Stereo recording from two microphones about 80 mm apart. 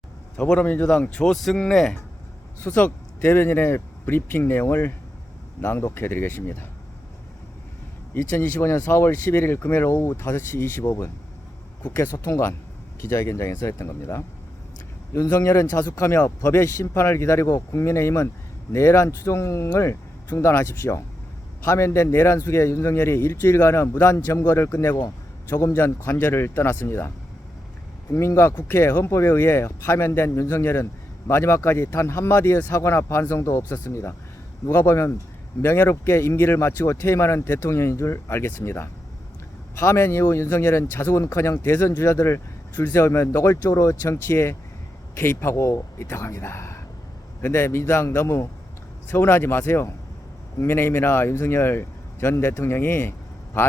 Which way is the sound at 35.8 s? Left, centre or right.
Left.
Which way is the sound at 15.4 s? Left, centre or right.
Left.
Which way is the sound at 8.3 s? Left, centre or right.
Left.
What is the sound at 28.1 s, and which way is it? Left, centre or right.
Speech, left.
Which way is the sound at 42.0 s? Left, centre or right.
Left.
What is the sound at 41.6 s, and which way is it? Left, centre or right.
Speech, left.